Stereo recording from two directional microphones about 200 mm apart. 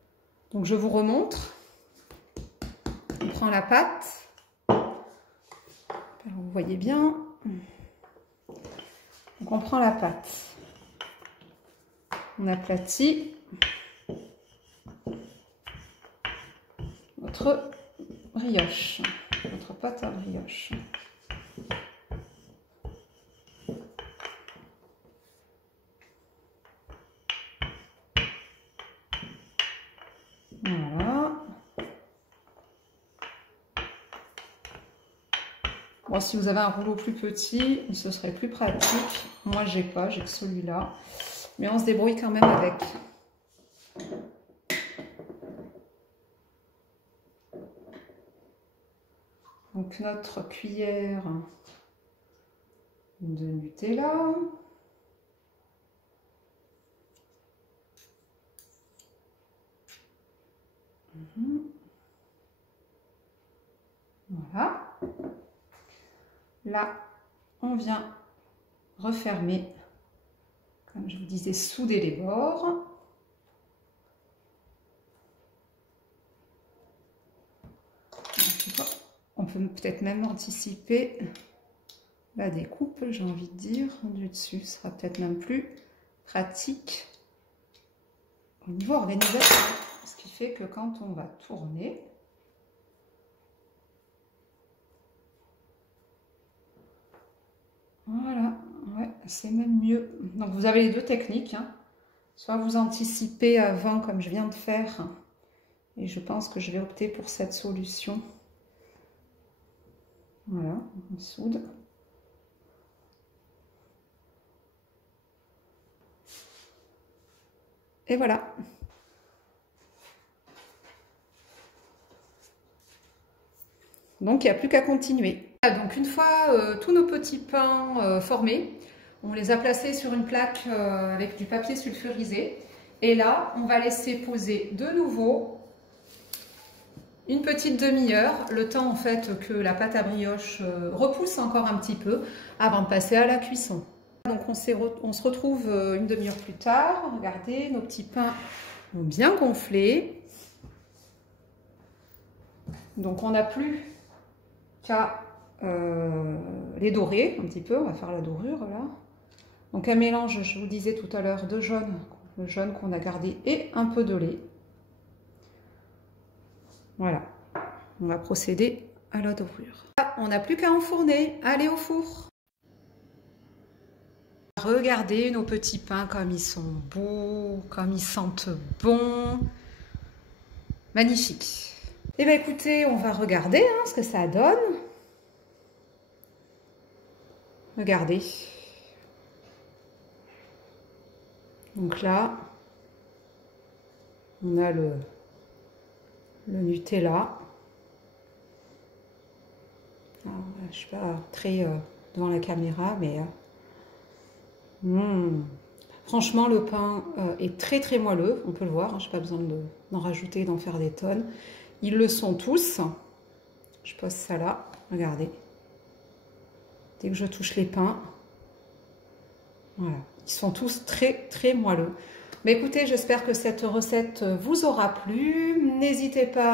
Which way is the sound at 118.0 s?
40° left (ahead or behind).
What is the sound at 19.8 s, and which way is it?
Speech, 30° left (ahead or behind).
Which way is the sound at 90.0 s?
30° left (ahead or behind).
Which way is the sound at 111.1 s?
30° left (ahead or behind).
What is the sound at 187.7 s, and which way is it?
Speech, 40° left (ahead or behind).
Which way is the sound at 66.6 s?
30° left (ahead or behind).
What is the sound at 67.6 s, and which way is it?
Speech, 30° left (ahead or behind).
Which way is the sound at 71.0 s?
30° left (ahead or behind).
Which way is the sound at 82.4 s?
40° left (ahead or behind).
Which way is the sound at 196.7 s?
40° left (ahead or behind).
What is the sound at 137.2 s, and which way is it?
Speech, 50° left (ahead or behind).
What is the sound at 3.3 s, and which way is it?
Speech, 50° left (ahead or behind).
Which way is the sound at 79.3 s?
40° left (ahead or behind).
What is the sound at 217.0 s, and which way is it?
A woman's voice, 35° left (ahead or behind).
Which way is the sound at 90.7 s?
30° left (ahead or behind).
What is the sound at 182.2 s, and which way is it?
A woman's voice, 40° left (ahead or behind).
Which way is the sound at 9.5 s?
25° left (ahead or behind).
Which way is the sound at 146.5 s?
30° left (ahead or behind).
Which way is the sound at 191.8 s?
40° left (ahead or behind).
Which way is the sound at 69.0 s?
30° left (ahead or behind).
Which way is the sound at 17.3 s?
25° left (ahead or behind).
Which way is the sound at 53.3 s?
30° left (ahead or behind).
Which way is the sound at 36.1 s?
25° left (ahead or behind).